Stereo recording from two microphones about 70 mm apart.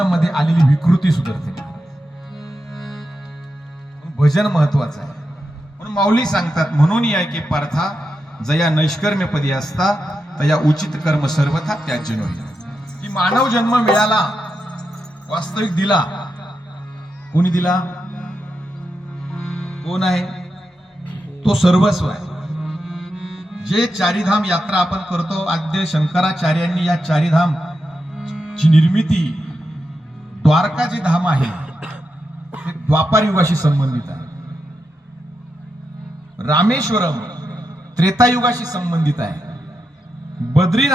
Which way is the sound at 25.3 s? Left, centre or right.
Centre.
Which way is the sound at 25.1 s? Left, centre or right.
Centre.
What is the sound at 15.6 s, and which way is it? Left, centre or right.
A man's voice, left.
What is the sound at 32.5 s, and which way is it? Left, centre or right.
A man's voice, right.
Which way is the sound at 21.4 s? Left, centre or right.
Centre.